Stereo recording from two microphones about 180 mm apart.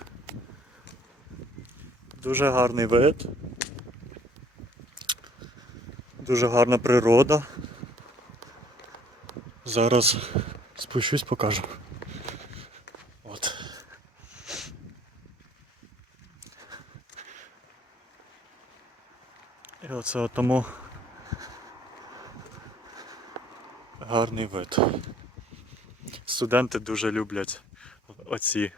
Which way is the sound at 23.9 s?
25° right (ahead or behind).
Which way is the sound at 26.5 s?
10° right (ahead or behind).